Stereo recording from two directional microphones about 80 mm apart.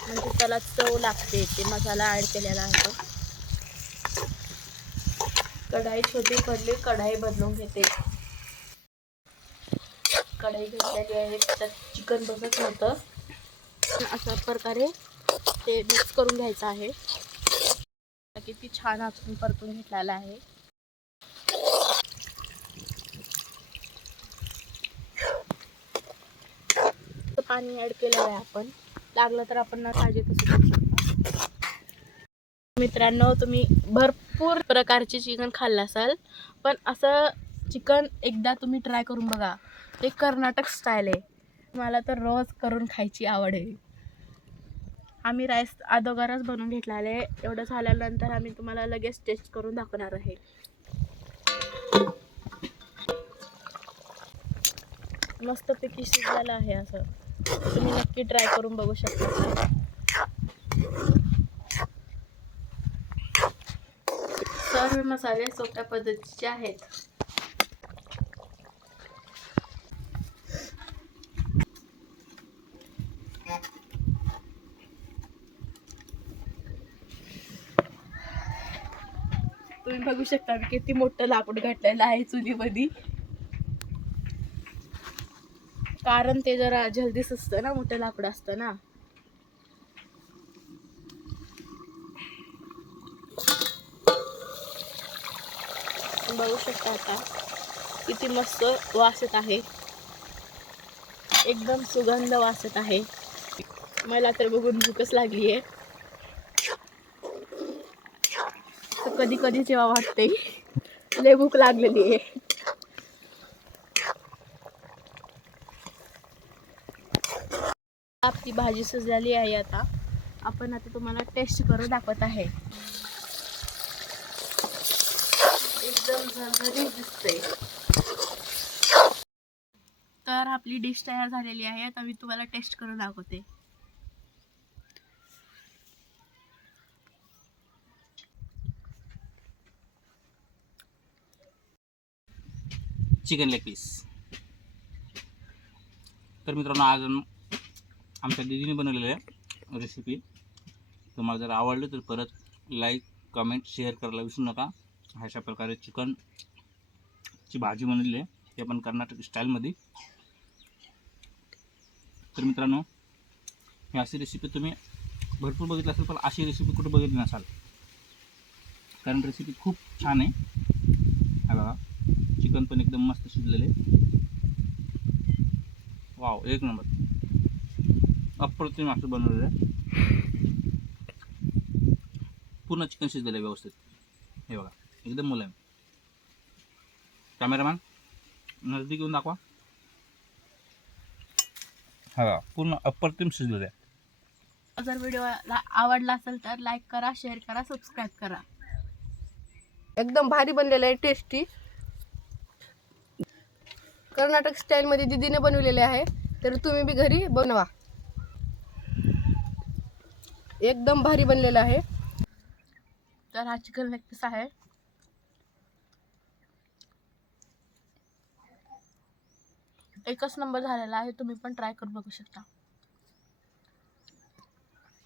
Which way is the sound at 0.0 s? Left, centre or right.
Centre.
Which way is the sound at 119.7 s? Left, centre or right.
Left.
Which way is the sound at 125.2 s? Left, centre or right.
Centre.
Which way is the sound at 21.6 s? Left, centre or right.
Centre.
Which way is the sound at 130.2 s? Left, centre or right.
Right.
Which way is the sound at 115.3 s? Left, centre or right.
Centre.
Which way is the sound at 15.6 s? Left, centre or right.
Right.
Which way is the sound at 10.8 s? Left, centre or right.
Centre.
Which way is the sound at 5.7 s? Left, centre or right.
Centre.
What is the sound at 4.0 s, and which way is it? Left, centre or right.
Boat, left.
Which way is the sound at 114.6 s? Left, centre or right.
Right.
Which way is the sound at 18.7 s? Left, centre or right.
Centre.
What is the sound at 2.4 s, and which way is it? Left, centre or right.
Speech, centre.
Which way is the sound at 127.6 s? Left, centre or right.
Centre.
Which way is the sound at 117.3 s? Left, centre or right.
Right.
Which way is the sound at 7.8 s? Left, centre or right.
Centre.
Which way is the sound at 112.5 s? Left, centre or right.
Right.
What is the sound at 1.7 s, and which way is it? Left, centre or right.
Speech, centre.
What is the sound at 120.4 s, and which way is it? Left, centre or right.
Speech, left.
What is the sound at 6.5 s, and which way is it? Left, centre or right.
Stir, centre.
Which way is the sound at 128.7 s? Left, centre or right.
Centre.